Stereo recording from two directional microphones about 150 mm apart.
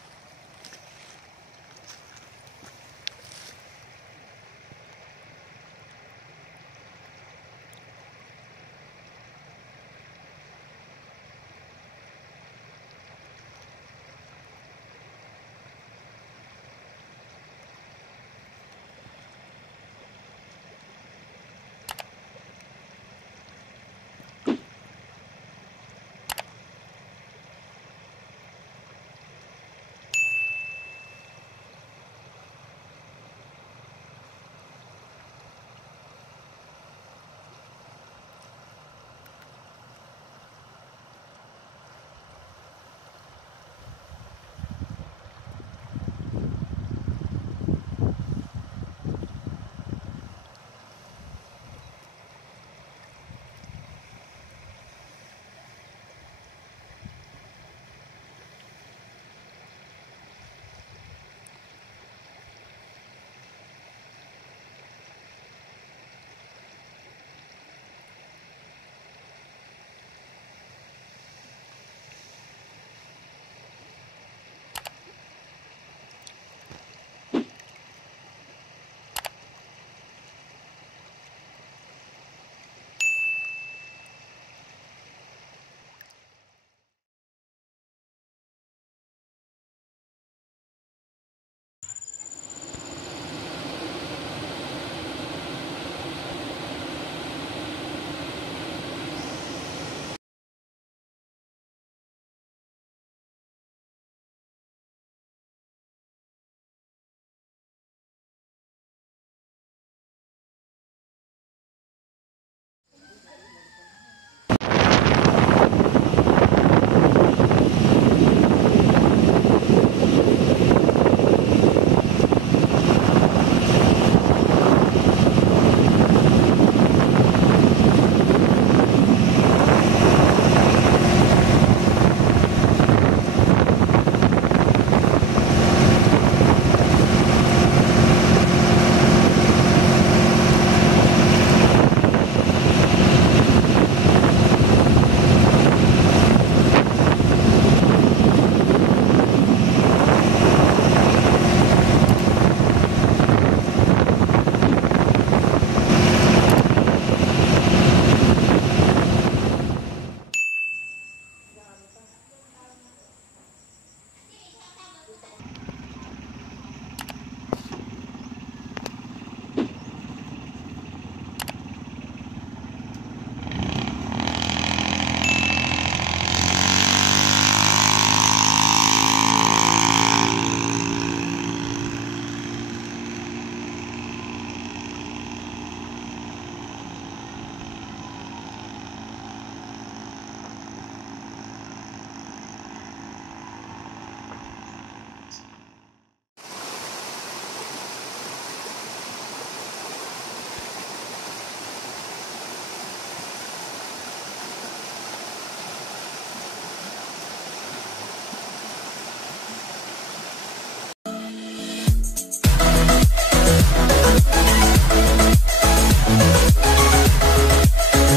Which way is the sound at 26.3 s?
Centre (ahead or behind).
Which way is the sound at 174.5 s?
30° right (ahead or behind).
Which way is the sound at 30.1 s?
Centre (ahead or behind).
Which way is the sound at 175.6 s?
30° right (ahead or behind).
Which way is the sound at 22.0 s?
Centre (ahead or behind).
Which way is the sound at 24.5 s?
Centre (ahead or behind).